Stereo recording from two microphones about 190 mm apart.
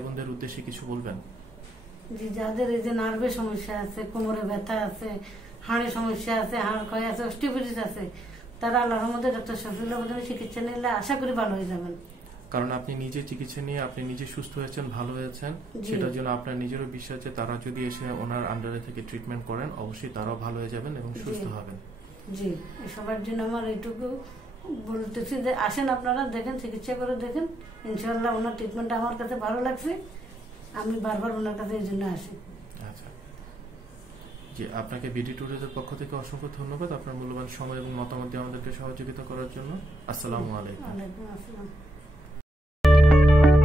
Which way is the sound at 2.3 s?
Centre (ahead or behind).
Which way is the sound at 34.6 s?
45° right (ahead or behind).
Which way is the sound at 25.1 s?
Centre (ahead or behind).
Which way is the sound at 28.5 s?
Centre (ahead or behind).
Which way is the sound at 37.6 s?
55° right (ahead or behind).